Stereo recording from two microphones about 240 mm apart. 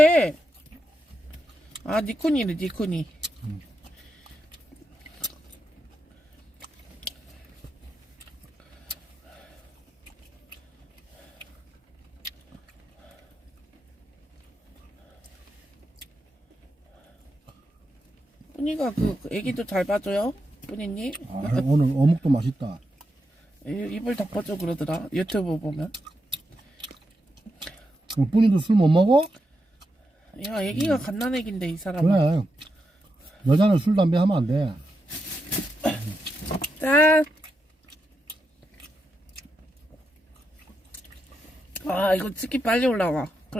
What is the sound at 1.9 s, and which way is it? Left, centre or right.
Speech, centre.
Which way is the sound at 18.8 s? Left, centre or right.
Centre.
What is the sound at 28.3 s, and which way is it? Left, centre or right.
A man's voice, right.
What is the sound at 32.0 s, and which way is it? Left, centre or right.
A man's voice, centre.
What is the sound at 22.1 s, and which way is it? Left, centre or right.
A man's voice, right.